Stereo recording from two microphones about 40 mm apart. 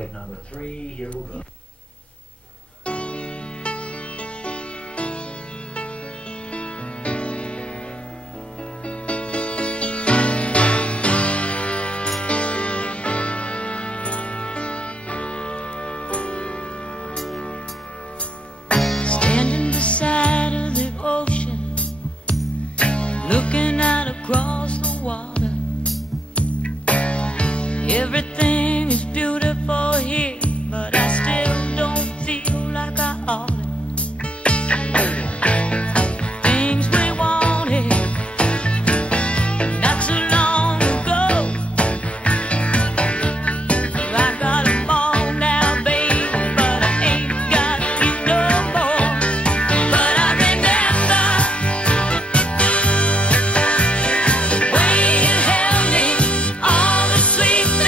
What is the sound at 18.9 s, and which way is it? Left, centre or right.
Music, left.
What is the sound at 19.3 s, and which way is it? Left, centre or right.
Music, left.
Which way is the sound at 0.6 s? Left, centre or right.
Left.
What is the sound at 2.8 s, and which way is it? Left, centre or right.
Music, left.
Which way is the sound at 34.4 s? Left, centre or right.
Left.